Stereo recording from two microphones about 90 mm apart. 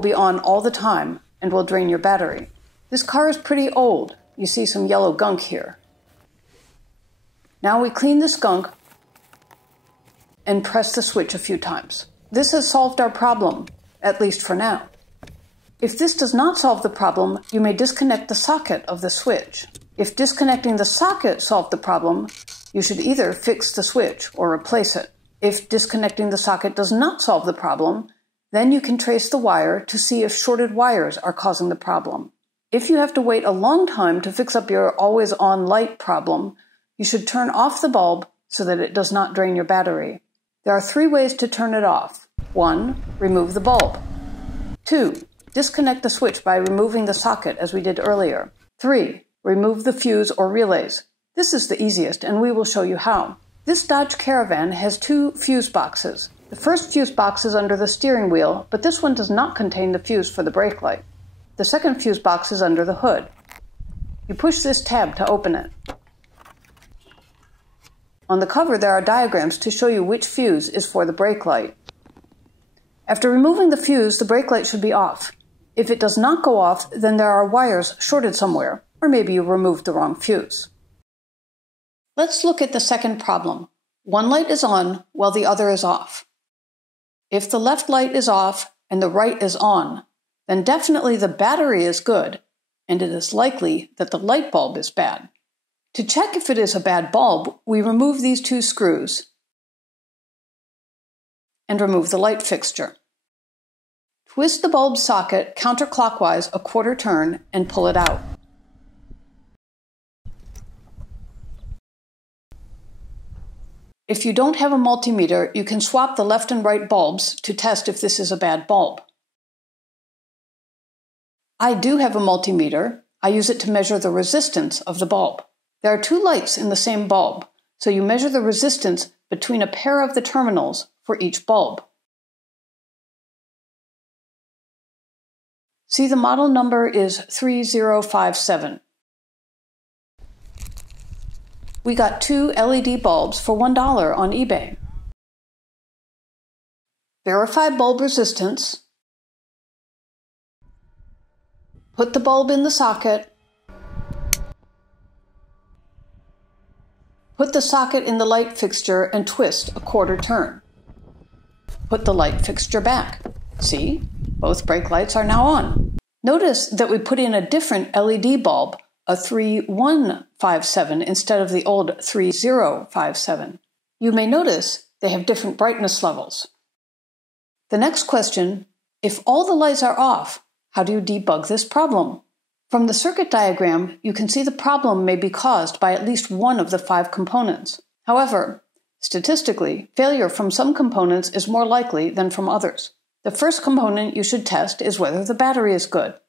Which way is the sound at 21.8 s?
35° right (ahead or behind).